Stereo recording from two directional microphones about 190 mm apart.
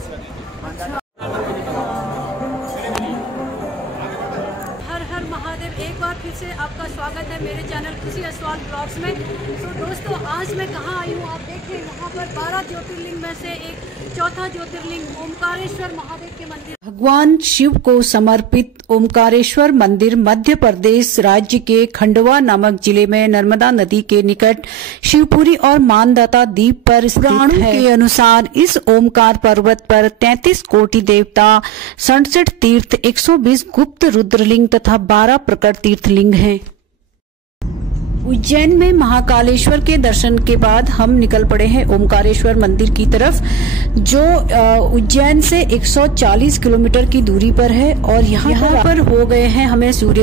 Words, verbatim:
हर हर महादेव। एक बार फिर से आपका स्वागत है मेरे चैनल खुशी असवाल ब्लॉग्स में। तो दोस्तों आज मैं कहाँ आई हूँ, आप देखिए यहाँ पर बारह ज्योतिर्लिंग में से एक चौथा ज्योतिर्लिंग ओमकारेश्वर महादेव के मंदिर। भगवान शिव को समर्पित ओमकारेश्वर मंदिर मध्य प्रदेश राज्य के खंडवा नामक जिले में नर्मदा नदी के निकट शिवपुरी और मानदाता द्वीप पर स्थित है। के अनुसार इस ओमकार पर्वत पर तैंतीस कोटि देवता, सड़सठ तीर्थ, एक सौ बीस गुप्त रुद्रलिंग तथा बारह प्रकट तीर्थलिंग हैं। उज्जैन में महाकालेश्वर के दर्शन के बाद हम निकल पड़े हैं ओमकारेश्वर मंदिर की तरफ, जो उज्जैन से एक सौ चालीस किलोमीटर की दूरी पर है और यहाँ पर हो गए हैं हमें सूर्य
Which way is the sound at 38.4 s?
45° right (ahead or behind).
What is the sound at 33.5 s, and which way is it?
A woman's voice, 50° right (ahead or behind).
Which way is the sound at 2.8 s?
Centre (ahead or behind).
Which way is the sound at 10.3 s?
Centre (ahead or behind).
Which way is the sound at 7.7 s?
Centre (ahead or behind).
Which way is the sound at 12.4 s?
15° left (ahead or behind).